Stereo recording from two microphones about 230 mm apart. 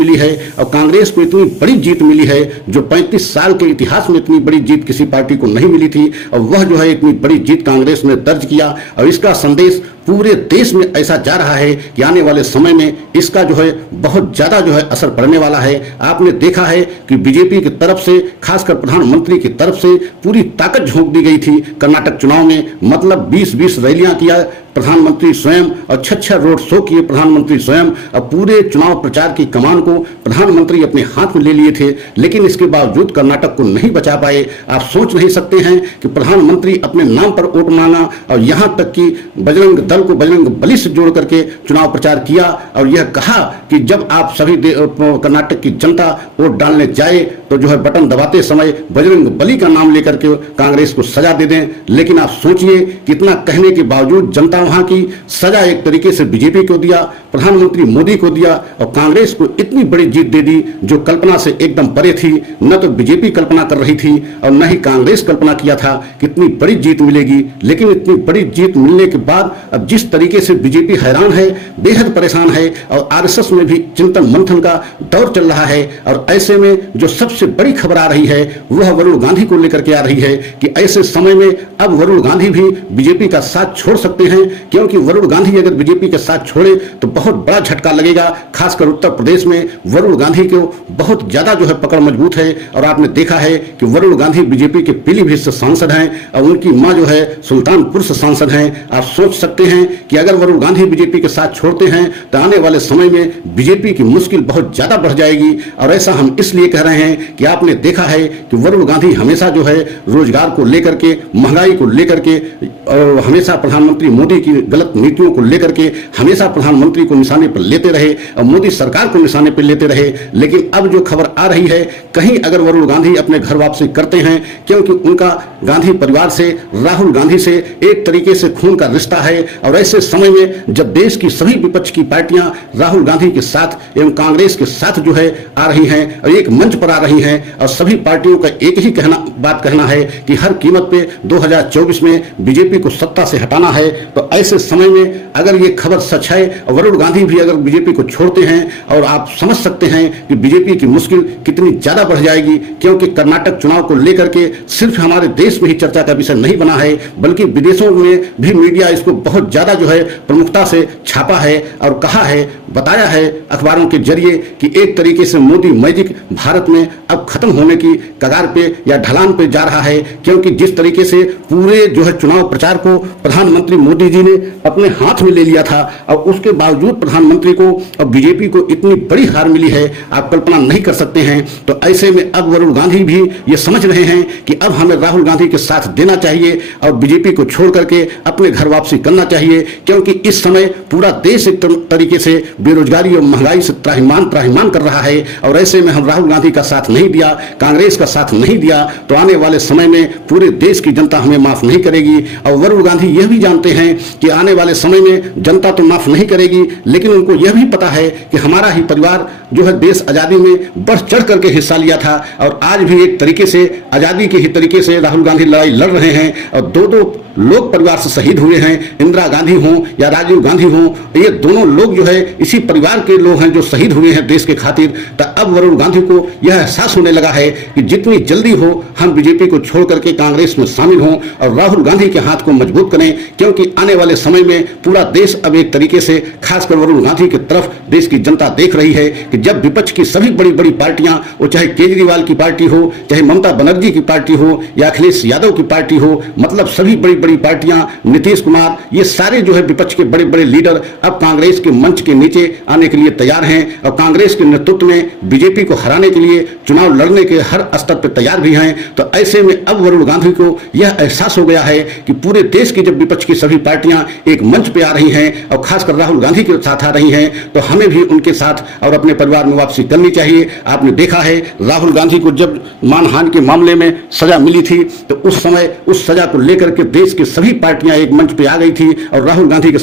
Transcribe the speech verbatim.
मिली है और कांग्रेस को इतनी बड़ी जीत मिली है जो पैंतीस साल के इतिहास में इतनी बड़ी जीत किसी पार्टी को नहीं मिली थी, और वह जो है इतनी बड़ी जीत कांग्रेस ने दर्ज किया। और इसका संदेश पूरे देश में ऐसा जा रहा है कि आने वाले समय में इसका जो है बहुत ज़्यादा जो है असर पड़ने वाला है। आपने देखा है कि बीजेपी की तरफ से, खासकर प्रधानमंत्री की तरफ से पूरी ताकत झोंक दी गई थी कर्नाटक चुनाव में। मतलब बीस बीस रैलियां किया प्रधानमंत्री स्वयं और छह छह रोड शो किए प्रधानमंत्री स्वयं, और पूरे चुनाव प्रचार की कमान को प्रधानमंत्री अपने हाथ में ले लिए थे। लेकिन इसके बावजूद कर्नाटक को नहीं बचा पाए। आप सोच नहीं सकते हैं कि प्रधानमंत्री अपने नाम पर वोट मांगा और यहाँ तक कि बजरंग दल को बजरंग बली से जोड़ करके चुनाव प्रचार किया और यह कहा कि जब आप सभी कर्नाटक की जनता वोट डालने जाए तो जो है बटन दबाते समय बजरंग बली का नाम लेकर के कांग्रेस को सजा दे दें। लेकिन आप सोचिए कि इतना कहने के बावजूद जनता वहां की सजा एक तरीके से बीजेपी को दिया, प्रधानमंत्री मोदी को दिया, और कांग्रेस को इतनी बड़ी जीत दे दी जो कल्पना से एकदम परे थी। न तो बीजेपी कल्पना कर रही थी और न ही कांग्रेस कल्पना किया था कि इतनी बड़ी जीत मिलेगी। लेकिन इतनी बड़ी जीत मिलने के बाद अब जिस तरीके से बीजेपी हैरान है, बेहद परेशान है, और आरएसएस में भी चिंतन मंथन का दौर चल रहा है। और ऐसे में जो सबसे बड़ी खबर आ रही है वह वरुण गांधी को लेकर के आ रही है कि ऐसे समय में अब वरुण गांधी भी बीजेपी का साथ छोड़ सकते हैं, क्योंकि वरुण गांधी अगर बीजेपी के साथ छोड़े तो बहुत बड़ा झटका लगेगा। खासकर उत्तर प्रदेश में वरुण गांधी को बहुत ज्यादा जो है पकड़ मजबूत है। और आपने देखा है कि वरुण गांधी बीजेपी के पीलीभीत से सांसद हैं और उनकी मां जो है सुल्तानपुर से सांसद हैं। आप सोच सकते हैं कि अगर वरुण गांधी बीजेपी के साथ छोड़ते हैं तो आने वाले समय में बीजेपी की मुश्किल बहुत ज्यादा बढ़ जाएगी। और ऐसा हम इसलिए कह रहे हैं कि आपने देखा है कि वरुण गांधी हमेशा जो है रोजगार को लेकर के, महंगाई को लेकर के, और हमेशा प्रधानमंत्री मोदी की गलत नीतियों को लेकर के हमेशा प्रधानमंत्री को निशाने पर लेते रहे और मोदी सरकार को निशाने पर लेते रहे। लेकिन अब जो खबर आ रही है, कहीं अगर वरुण गांधी अपने घर वापसी करते हैं, क्योंकि उनका गांधी परिवार से, राहुल गांधी से एक तरीके से खून का रिश्ता है, और ऐसे समय में जब देश की सभी विपक्ष की पार्टियां राहुल गांधी के साथ एवं कांग्रेस के साथ जो है आ रही हैं और एक मंच पर आ रही हैं, और सभी पार्टियों का एक ही कहना बात कहना है कि हर कीमत पे दो हज़ार चौबीस में बीजेपी को सत्ता से हटाना है। तो ऐसे समय में अगर ये खबर सच है और वरुण गांधी भी अगर बीजेपी को छोड़ते हैं, और आप समझ सकते हैं कि बीजेपी की मुश्किल कितनी ज्यादा बढ़ जाएगी, क्योंकि कर्नाटक चुनाव को लेकर के सिर्फ हमारे देश में ही चर्चा का विषय नहीं बना है, बल्कि विदेशों में भी मीडिया इसको बहुत ज्यादा जो है प्रमुखता से छापा है और कहा है, बताया है अखबारों के जरिए कि एक तरीके से मोदी मैजिक भारत में अब खत्म होने की कगार पे या ढलान पे जा रहा है। क्योंकि जिस तरीके से पूरे जो है चुनाव प्रचार को प्रधानमंत्री मोदी जी ने अपने हाथ में ले लिया था, और उसके बावजूद प्रधानमंत्री को और बीजेपी को इतनी बड़ी हार मिली है, आप कल्पना नहीं कर सकते हैं। तो ऐसे में अब वरुण गांधी भी ये समझ रहे हैं कि अब हमें राहुल गांधी के साथ देना चाहिए और बीजेपी को छोड़ करके अपने घर वापसी करना चाहिए, क्योंकि इस समय पूरा देश एक तरीके से बेरोजगारी और महंगाई से त्राहिमाम त्राहिमाम कर रहा है। और ऐसे में हम राहुल गांधी का साथ नहीं दिया, कांग्रेस का साथ नहीं दिया, तो आने वाले समय में पूरे देश की जनता हमें माफ नहीं करेगी। और वरुण गांधी यह भी जानते हैं कि आने वाले समय में जनता तो माफ नहीं करेगी, लेकिन उनको यह भी पता है कि हमारा ही परिवार जो है देश आजादी में बढ़ चढ़ करके हिस्सा लिया था, और आज भी एक तरीके से आजादी के ही तरीके से राहुल गांधी लड़ाई लड़ रहे हैं, और दो दो लोग परिवार से शहीद हुए हैं, इंदिरा गांधी हों या राजीव गांधी हों, ये दोनों लोग जो है इसी परिवार के लोग हैं जो शहीद हुए हैं देश के खातिर। तो अब वरुण गांधी को यह एहसास होने लगा है कि जितनी जल्दी हो हम बीजेपी को छोड़ करके कांग्रेस में शामिल हों और राहुल गांधी के हाथ को मजबूत करें, क्योंकि आने वाले समय में पूरा देश अब एक तरीके से खासकर वरुण गांधी की तरफ देश की जनता देख रही है कि जब विपक्ष की सभी बड़ी बड़ी पार्टियां, वो चाहे केजरीवाल की पार्टी हो, चाहे ममता बनर्जी की पार्टी हो या अखिलेश यादव की पार्टी हो, मतलब सभी बड़ी बड़ी पार्टियां, नीतीश कुमार, ये सारे जो है विपक्ष के बड़े बड़े लीडर अब कांग्रेस के मंच के नीचे आने के लिए तैयार हैं, और कांग्रेस के नेतृत्व में बीजेपी को हराने के लिए चुनाव लड़ने के हर स्तर पर तैयार भी हैं। तो ऐसे में अब वरुण गांधी को यह एहसास हो गया है कि पूरे देश की जब विपक्ष की सभी पार्टियां एक मंच पे आ रही हैं और खासकर राहुल गांधी के साथ आ रही हैं, तो हमें भी उनके साथ और अपने परिवार में वापसी करनी चाहिए। आपने देखा है राहुल गांधी को जब मानहानि के मामले में सजा मिली थी, तो उस समय उस सजा को लेकर के देश के सभी पार्टियां एक मंच पे आ गई थी और राहुल गांधी के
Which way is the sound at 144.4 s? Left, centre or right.
Right.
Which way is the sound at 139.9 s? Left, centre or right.
Right.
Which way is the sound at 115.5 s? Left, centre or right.
Right.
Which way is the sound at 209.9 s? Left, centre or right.
Right.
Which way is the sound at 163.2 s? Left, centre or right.
Right.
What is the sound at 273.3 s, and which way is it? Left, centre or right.
A man's voice, centre.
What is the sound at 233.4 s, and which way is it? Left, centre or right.
A man's voice, right.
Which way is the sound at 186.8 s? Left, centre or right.
Right.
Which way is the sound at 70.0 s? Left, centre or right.
Right.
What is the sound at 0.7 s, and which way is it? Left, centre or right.
A man's voice, right.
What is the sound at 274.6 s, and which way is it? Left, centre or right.
A man's voice, right.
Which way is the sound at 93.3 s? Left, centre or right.
Right.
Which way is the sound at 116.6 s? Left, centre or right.
Right.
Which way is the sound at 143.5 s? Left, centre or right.
Right.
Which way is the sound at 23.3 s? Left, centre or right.
Right.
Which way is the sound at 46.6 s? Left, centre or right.
Right.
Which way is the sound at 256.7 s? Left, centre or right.
Right.